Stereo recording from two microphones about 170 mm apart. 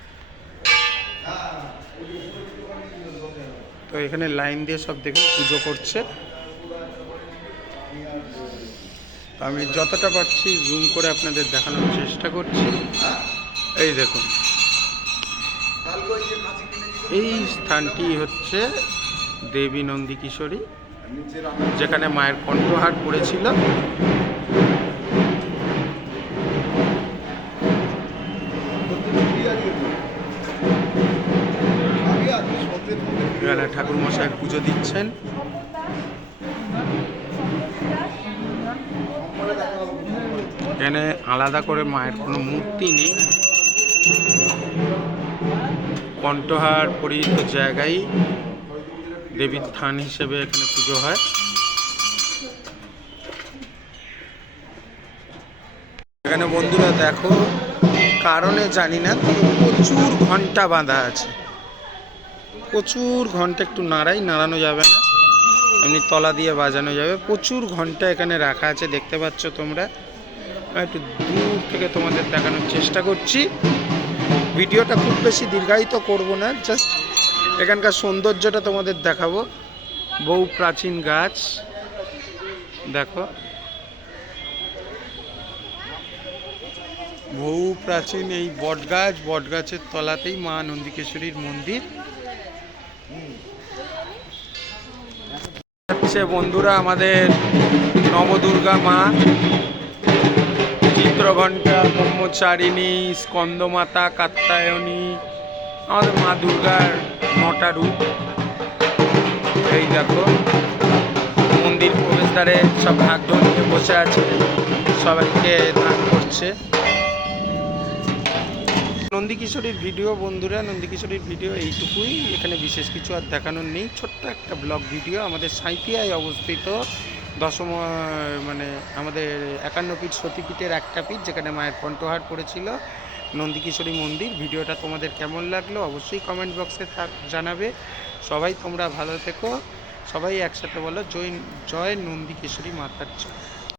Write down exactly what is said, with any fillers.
তো এখানে লাইন দিয়ে সব দেখুন পুজো করছে। তো আমি যতটা পারছি জুম করে আপনাদের দেখানোর চেষ্টা করছি। এই দেখুন, এই স্থানটি হচ্ছে দেবী নন্দিকেশ্বরী, যেখানে মায়ের কণ্ঠহার পড়েছিল। এখানে ঠাকুর মশাই পুজো দিচ্ছেন। এখানে আলাদা করে মায়ের কোনো মূর্তি নেই, কণ্ঠহার পরিহিত জায়গায় দেবীর থান হিসেবে এখানে পুজো হয়। এখানে বন্ধুরা দেখো, কারণে জানি না, প্রচুর ঘন্টা বাঁধা আছে, প্রচুর ঘন্টা। একটু নাড়াই, নাড়ানো যাবে না, এমনি তলা দিয়ে বাজানো যাবে। প্রচুর ঘন্টা এখানে রাখা আছে, দেখতে পাচ্ছ তোমরা। একটু দূর থেকে তোমাদের দেখানোর চেষ্টা করছি। ভিডিওটা খুব বেশি দীর্ঘায়িত করব না, জাস্ট এখানকার সৌন্দর্যটা তোমাদের দেখাবো। বহু প্রাচীন গাছ দেখো, বহু প্রাচীন এই বট গাছ, বট গাছের তলাতেই মা নন্দিকেশ্বরীর মন্দির। হচ্ছে বন্ধুরা আমাদের নবদুর্গা মা, চিত্রঘণ্টা, ব্রহ্মচারিণী, স্কন্দমাতা, কাত্যায়নী, আমাদের মা দুর্গার নটা রূপ। এই দেখো মন্দির প্রবেশদ্বারে সব ঢাক ঢোল নিয়ে বসে আছে, সবাইকে দান করছে। নন্দিকেশ্বরীর ভিডিও বন্ধুরা, নন্দিকেশ্বরীর ভিডিও এইটুকুই, এখানে বিশেষ কিছু আর দেখানোর নেই। ছোট্ট একটা ব্লগ ভিডিও। আমাদের সাঁইথিয়ায় অবস্থিত দশম মানে আমাদের একান্ন পীঠ সতীপীঠের একটা পীঠ, যেখানে মায়ের কণ্ঠহার পড়েছিল, নন্দিকেশ্বরী মন্দির। ভিডিওটা তোমাদের কেমন লাগলো অবশ্যই কমেন্ট বক্সে জানাবে। সবাই তোমরা ভালো থেকো, সবাই একসাথে বলো জয় জয় নন্দিকেশ্বরী মাতার জয়।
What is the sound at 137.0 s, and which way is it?
Speech, 5° left (ahead or behind).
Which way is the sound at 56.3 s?
10° left (ahead or behind).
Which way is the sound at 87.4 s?
Centre (ahead or behind).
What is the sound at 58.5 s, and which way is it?
Speech, 15° left (ahead or behind).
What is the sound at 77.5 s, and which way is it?
Speech, 15° left (ahead or behind).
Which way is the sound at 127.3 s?
10° left (ahead or behind).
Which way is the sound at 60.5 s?
15° left (ahead or behind).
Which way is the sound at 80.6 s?
10° left (ahead or behind).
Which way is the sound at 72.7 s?
10° left (ahead or behind).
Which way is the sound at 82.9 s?
5° left (ahead or behind).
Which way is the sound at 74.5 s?
15° left (ahead or behind).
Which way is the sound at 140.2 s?
10° left (ahead or behind).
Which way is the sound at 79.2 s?
Centre (ahead or behind).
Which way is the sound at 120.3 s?
10° left (ahead or behind).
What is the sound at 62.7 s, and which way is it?
Speech, 25° left (ahead or behind).